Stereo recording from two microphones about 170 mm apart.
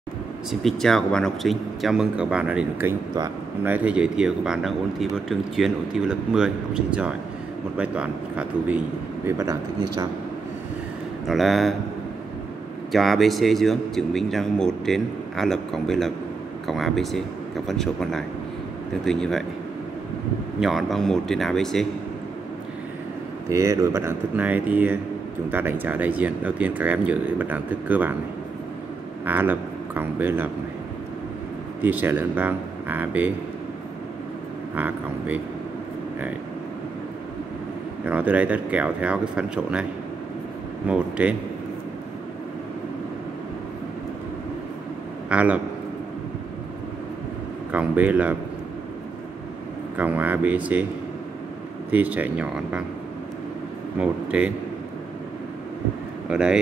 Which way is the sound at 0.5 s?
Centre (ahead or behind).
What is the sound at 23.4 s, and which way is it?
Speech, 20° right (ahead or behind).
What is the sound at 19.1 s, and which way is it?
A man's voice, centre (ahead or behind).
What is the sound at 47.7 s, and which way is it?
Speech, 10° right (ahead or behind).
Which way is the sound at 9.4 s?
20° right (ahead or behind).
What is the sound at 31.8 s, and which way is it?
Speech, 10° right (ahead or behind).